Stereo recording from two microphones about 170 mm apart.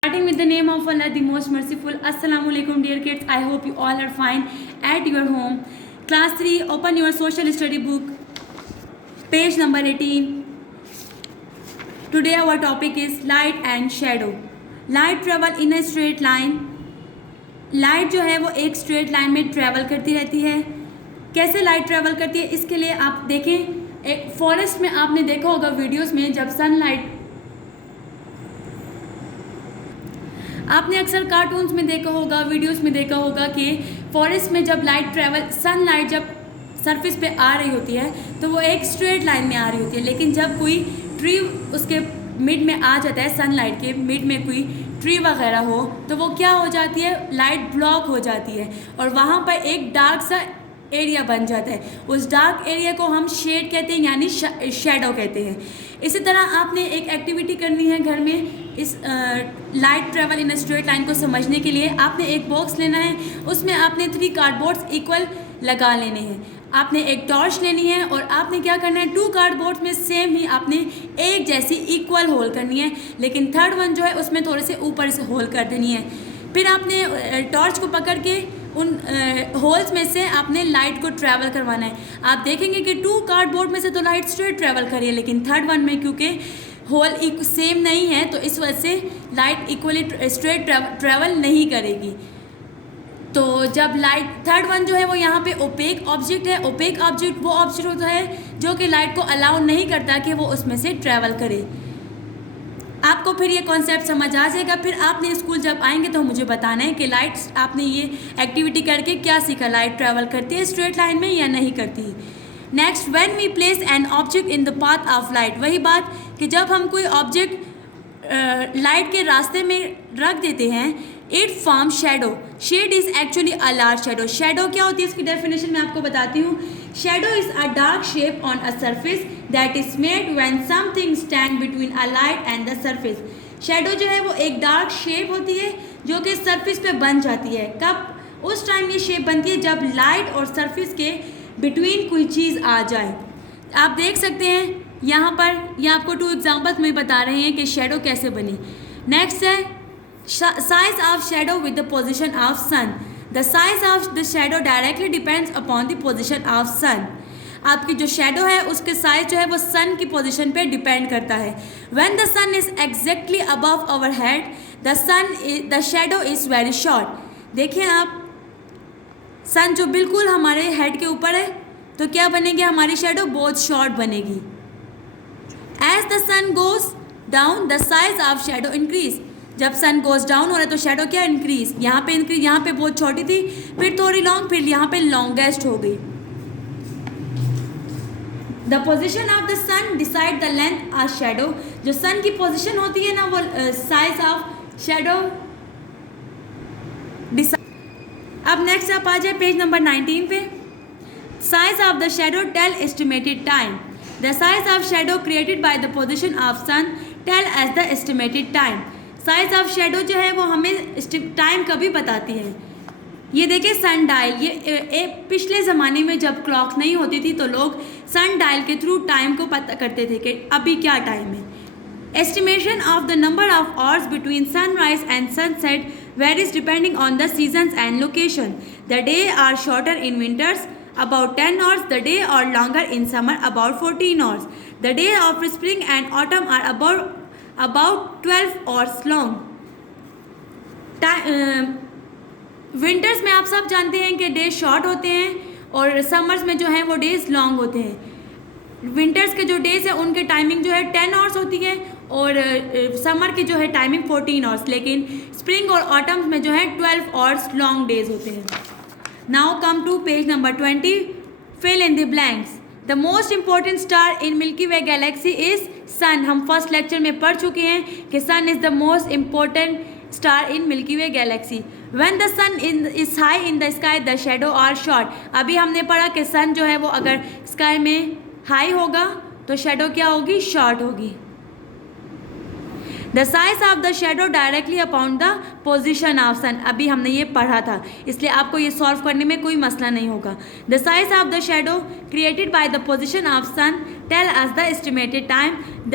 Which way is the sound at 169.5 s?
75° left (ahead or behind).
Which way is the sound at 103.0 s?
80° left.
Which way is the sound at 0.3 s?
65° left (ahead or behind).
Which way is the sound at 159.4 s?
65° left (ahead or behind).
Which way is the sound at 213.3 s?
60° left (ahead or behind).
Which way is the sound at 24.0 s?
65° left (ahead or behind).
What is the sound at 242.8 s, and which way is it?
A woman's voice, 60° left (ahead or behind).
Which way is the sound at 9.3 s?
70° left (ahead or behind).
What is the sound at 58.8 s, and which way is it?
A woman's voice, 75° left (ahead or behind).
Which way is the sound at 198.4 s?
65° left (ahead or behind).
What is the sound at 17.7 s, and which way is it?
A woman's voice, 70° left (ahead or behind).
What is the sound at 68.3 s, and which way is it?
A woman's voice, 70° left (ahead or behind).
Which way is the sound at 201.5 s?
60° left (ahead or behind).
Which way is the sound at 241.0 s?
60° left (ahead or behind).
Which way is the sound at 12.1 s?
70° left (ahead or behind).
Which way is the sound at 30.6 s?
65° left (ahead or behind).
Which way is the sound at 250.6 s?
60° left (ahead or behind).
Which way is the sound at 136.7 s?
70° left (ahead or behind).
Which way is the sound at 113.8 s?
75° left (ahead or behind).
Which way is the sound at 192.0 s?
70° left (ahead or behind).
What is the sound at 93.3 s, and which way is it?
A woman's voice, 70° left (ahead or behind).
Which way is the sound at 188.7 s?
60° left (ahead or behind).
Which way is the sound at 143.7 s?
90° left.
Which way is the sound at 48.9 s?
75° left (ahead or behind).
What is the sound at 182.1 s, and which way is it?
A woman's voice, 80° left.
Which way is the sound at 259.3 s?
70° left (ahead or behind).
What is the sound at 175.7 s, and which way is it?
A woman's voice, 70° left (ahead or behind).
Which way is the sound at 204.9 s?
60° left (ahead or behind).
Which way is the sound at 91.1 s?
75° left (ahead or behind).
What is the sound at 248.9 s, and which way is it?
A woman's voice, 65° left (ahead or behind).